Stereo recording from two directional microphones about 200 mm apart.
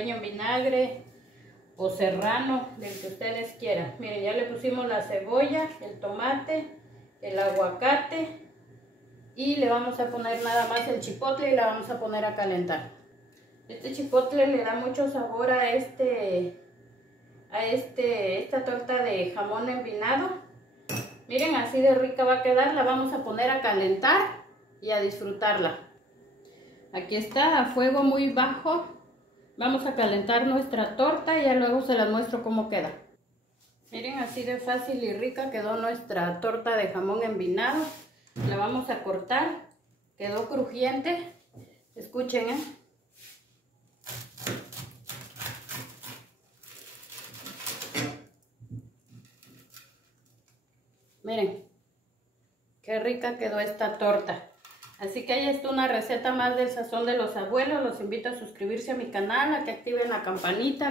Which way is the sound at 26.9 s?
20° left (ahead or behind).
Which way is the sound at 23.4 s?
15° left (ahead or behind).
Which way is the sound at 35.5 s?
Centre (ahead or behind).